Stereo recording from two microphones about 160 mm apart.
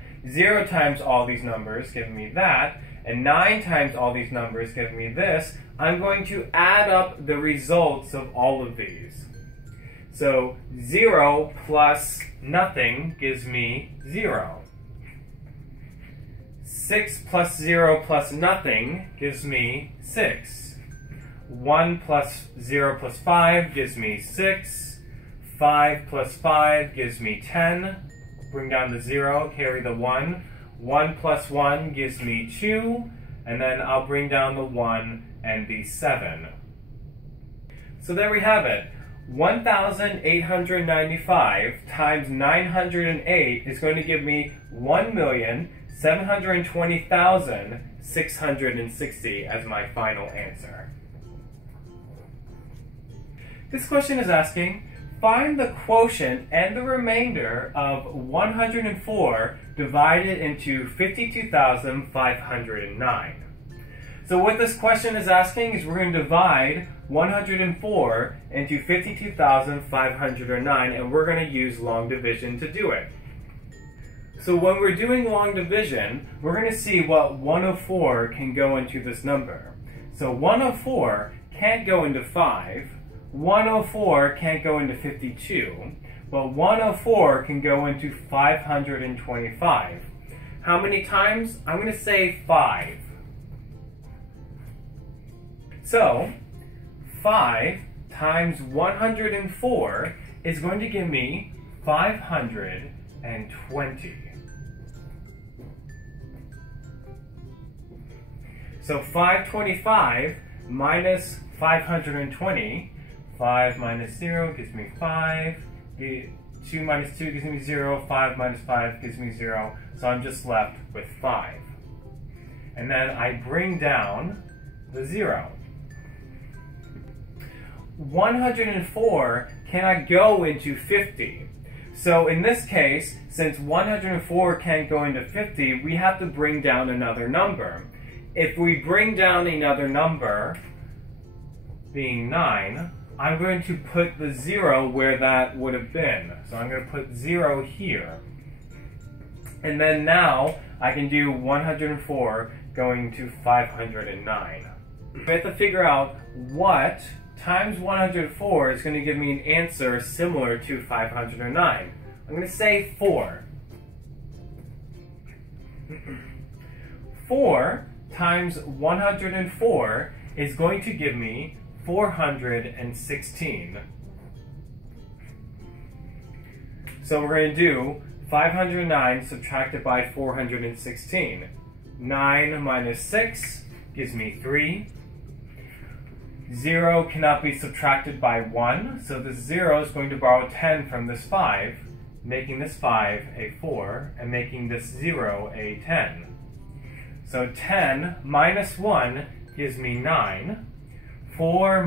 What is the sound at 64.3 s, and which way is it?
Speech, 20° left (ahead or behind).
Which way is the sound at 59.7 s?
20° left (ahead or behind).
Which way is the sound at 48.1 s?
25° left (ahead or behind).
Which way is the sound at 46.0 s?
20° left (ahead or behind).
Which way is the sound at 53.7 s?
25° left (ahead or behind).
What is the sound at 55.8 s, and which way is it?
Speech, 20° left (ahead or behind).